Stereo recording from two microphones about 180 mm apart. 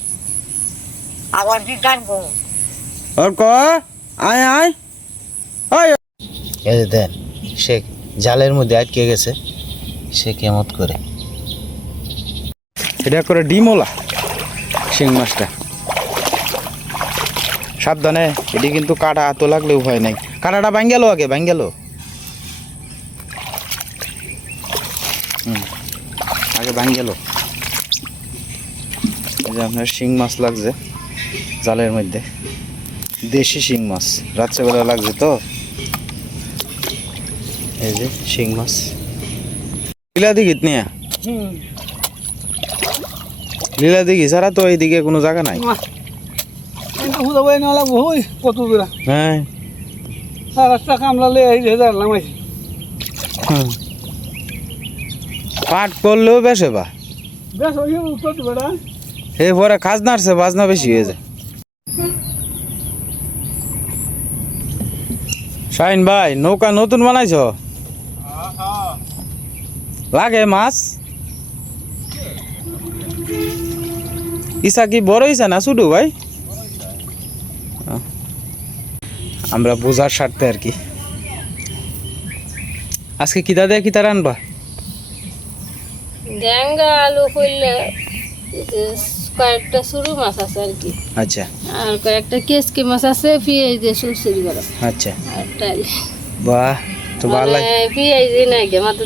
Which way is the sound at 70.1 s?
5° left (ahead or behind).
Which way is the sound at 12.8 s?
10° left (ahead or behind).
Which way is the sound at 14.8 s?
5° left (ahead or behind).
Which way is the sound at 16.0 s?
10° right (ahead or behind).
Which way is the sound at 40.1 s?
5° left (ahead or behind).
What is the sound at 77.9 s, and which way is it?
Speech, 5° left (ahead or behind).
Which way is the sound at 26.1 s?
20° right (ahead or behind).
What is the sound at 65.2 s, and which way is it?
Speech, 5° left (ahead or behind).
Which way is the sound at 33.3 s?
Centre (ahead or behind).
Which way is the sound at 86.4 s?
Centre (ahead or behind).